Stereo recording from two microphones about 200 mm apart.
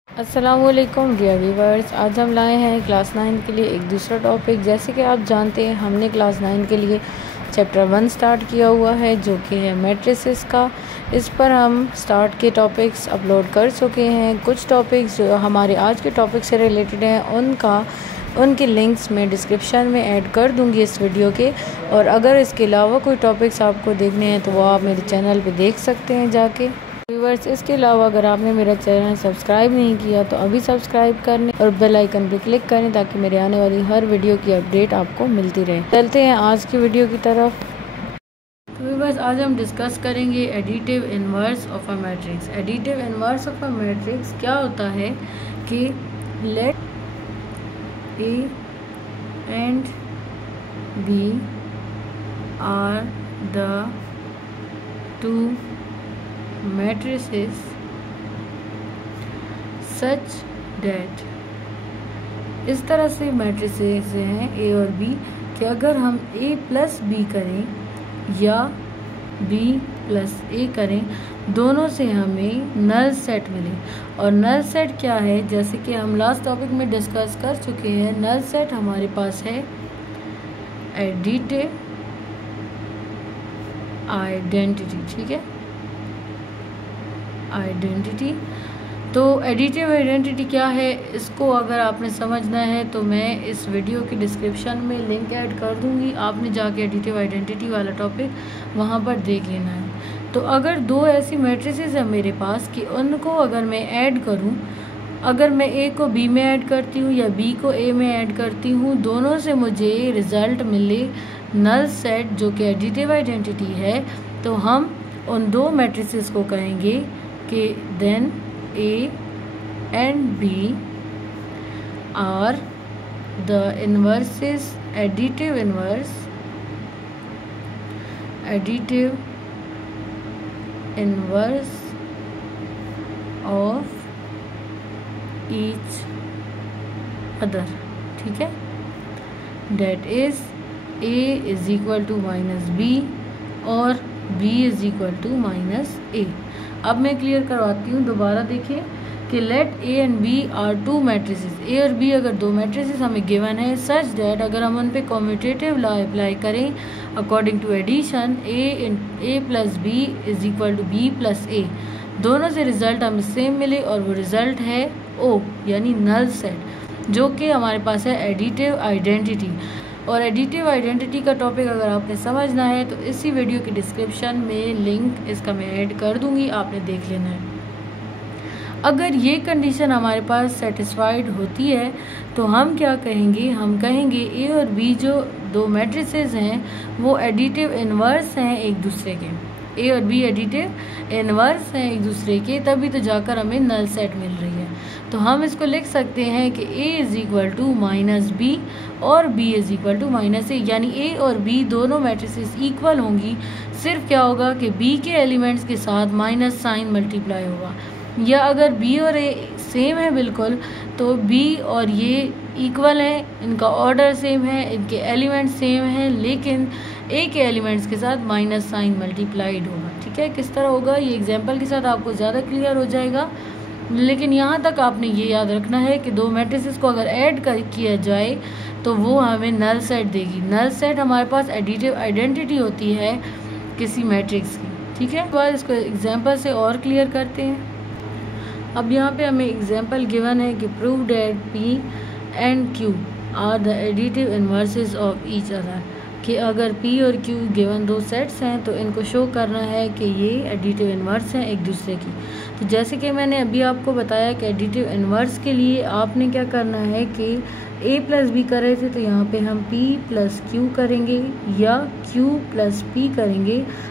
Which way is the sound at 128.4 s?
Centre (ahead or behind).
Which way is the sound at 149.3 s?
Centre (ahead or behind).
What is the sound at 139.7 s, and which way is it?
A woman's voice, 5° right (ahead or behind).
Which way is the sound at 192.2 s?
5° right (ahead or behind).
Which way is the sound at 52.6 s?
10° right (ahead or behind).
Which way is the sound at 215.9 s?
Centre (ahead or behind).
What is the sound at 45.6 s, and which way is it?
Speech, 10° right (ahead or behind).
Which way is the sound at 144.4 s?
Centre (ahead or behind).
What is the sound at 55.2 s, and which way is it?
Speech, 5° right (ahead or behind).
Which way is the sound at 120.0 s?
5° right (ahead or behind).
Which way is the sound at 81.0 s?
Centre (ahead or behind).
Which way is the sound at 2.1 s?
20° left (ahead or behind).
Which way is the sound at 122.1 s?
5° right (ahead or behind).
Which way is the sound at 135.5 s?
10° right (ahead or behind).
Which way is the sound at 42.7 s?
5° left (ahead or behind).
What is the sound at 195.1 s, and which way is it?
A woman's voice, 5° right (ahead or behind).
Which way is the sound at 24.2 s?
15° left (ahead or behind).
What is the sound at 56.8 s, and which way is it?
Speech, 5° right (ahead or behind).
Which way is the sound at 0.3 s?
20° left (ahead or behind).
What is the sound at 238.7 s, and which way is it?
A woman's voice, centre (ahead or behind).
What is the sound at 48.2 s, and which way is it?
A woman's voice, 10° right (ahead or behind).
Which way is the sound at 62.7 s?
10° right (ahead or behind).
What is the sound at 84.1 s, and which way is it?
A woman's voice, centre (ahead or behind).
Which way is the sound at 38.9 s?
10° right (ahead or behind).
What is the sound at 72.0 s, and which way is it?
A woman's voice, 5° right (ahead or behind).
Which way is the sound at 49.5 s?
10° right (ahead or behind).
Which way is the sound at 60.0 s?
5° right (ahead or behind).